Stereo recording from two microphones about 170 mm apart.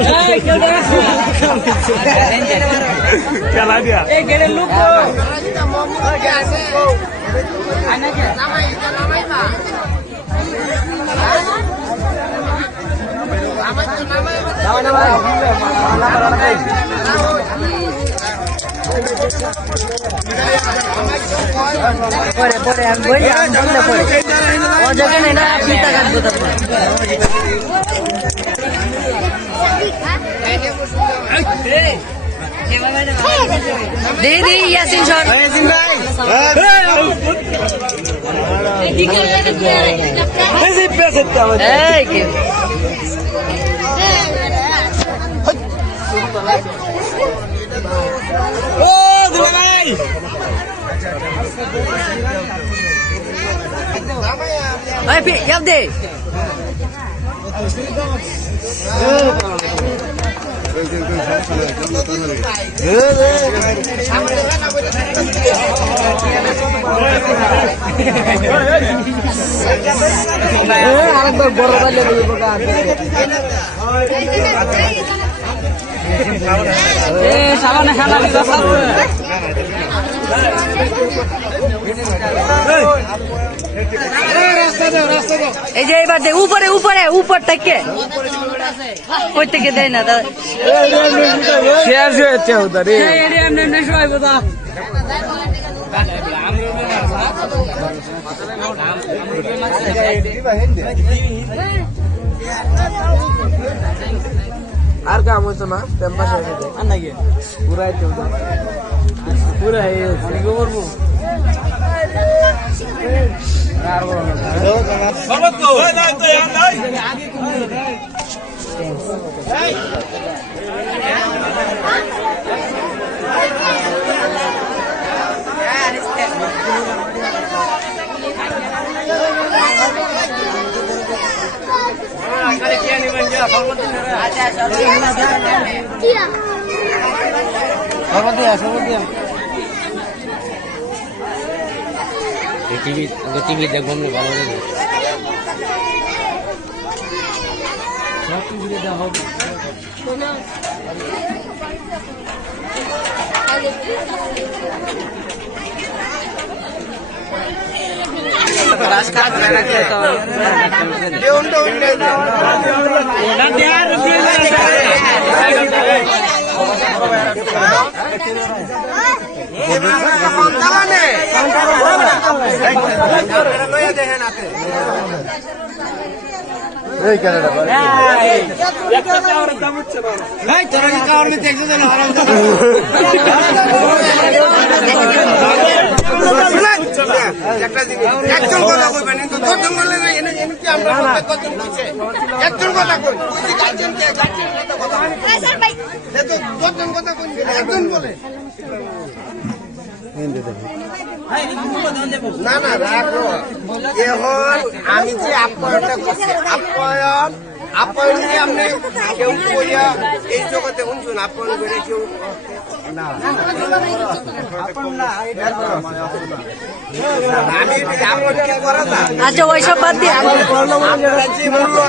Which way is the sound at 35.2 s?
20° left (ahead or behind).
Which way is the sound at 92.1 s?
Centre (ahead or behind).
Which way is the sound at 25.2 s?
10° right (ahead or behind).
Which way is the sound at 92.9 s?
60° left (ahead or behind).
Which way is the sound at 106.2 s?
5° left (ahead or behind).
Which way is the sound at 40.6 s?
25° right (ahead or behind).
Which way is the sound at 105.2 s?
15° left (ahead or behind).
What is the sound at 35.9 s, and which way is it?
Speech, 25° right (ahead or behind).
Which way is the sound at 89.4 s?
5° right (ahead or behind).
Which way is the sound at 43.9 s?
30° right (ahead or behind).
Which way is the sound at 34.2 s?
10° right (ahead or behind).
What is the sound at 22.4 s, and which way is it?
A woman's voice, 10° right (ahead or behind).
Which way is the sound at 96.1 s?
35° right (ahead or behind).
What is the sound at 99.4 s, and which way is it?
Speech, 35° right (ahead or behind).